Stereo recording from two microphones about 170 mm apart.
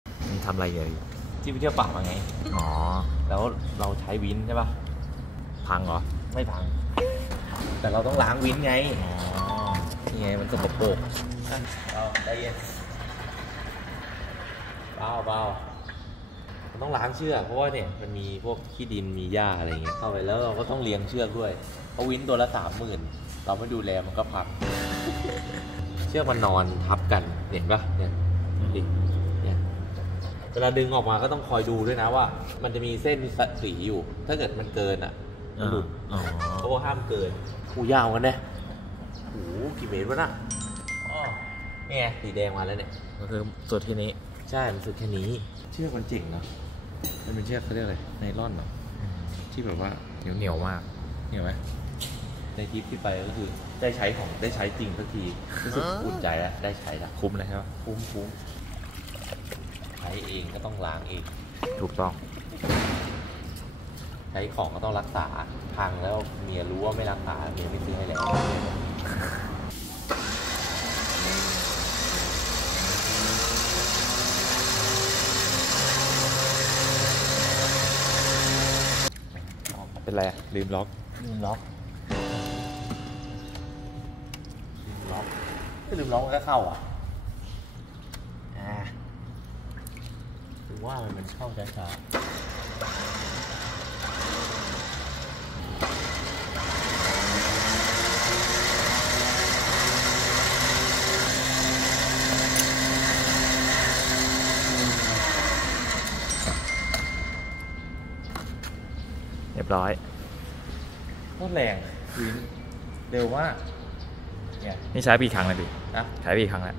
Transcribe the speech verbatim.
ทำอะไรอยู่ที่ไปเที่ยวป่ามาไงอ๋อแล้วเราใช้วินใช่ป่ะพังเหรอไม่พังแต่เราต้องล้างวินไงอ๋อนี่ไงมันสกปรกเอาใจเย็นเบาเบามันต้องล้างเชือกเพราะว่าเนี่ยมันมีพวกขี้ดินมีหญ้าอะไรเงี้ยเข้าไปแล้วเราก็ต้องเลี้ยงเชือกด้วยเพราะวินตัวละสามหมื่นเราไม่ดูแลมันก็พังเชือกมันนอนทับกันเห็นปะเนี่ยเนี่ยเวลาดึงออกมาก็ต้องคอยดูด้วยนะว่ามันจะมีเส้นสีอยู่ถ้าเกิดมันเกินอ่ะมันหลุดเพราะว่าห้ามเกินหูยาวกันเนี่ยโอ้กี่เมตรวะน่ะอ๋อนี่ไงสีแดงมาแล้วเนี่ยก็คือสุดแค่นี้ใช่มันสุดแค่นี้เชือกมันเจ๋งเนาะมันเป็นเชือกเขาเรียกอะไรไนล่อนเนาะที่แบบว่าเหนียวเหนียวมากเหนียวไหมในทริปที่ไปก็คือได้ใช้ของได้ใช้จริงสักทีรู้สึกอุ่นใจแล้วได้ใช้แล้วคุ้มเลยใช่ไหมคุ้มคุ้มใช้เองก็ต้องล้างเองถูกต้องใช้ของก็ต้องรักษาพังแล้วเมียรู้ว่าไม่รักษาเมียไม่ซื้อให้แล้วเป็นไรลืมล็อกลืมล็อกลืมล็อกไม่ลืมล็อกมันก็เข้าอ่ะอ่าถือว่ามันมันเข้าช้าๆเรียบร้อยโคตรแรงวินเร็วมากเนี่ยนี่ใช้ปีครั้งเลยพี่นะใช้ปีครั้งแล้ว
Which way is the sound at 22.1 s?
25° left (ahead or behind).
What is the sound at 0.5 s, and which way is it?
Speech, 15° left (ahead or behind).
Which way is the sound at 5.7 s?
25° left (ahead or behind).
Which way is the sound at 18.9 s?
40° left (ahead or behind).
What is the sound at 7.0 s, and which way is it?
Speech, centre (ahead or behind).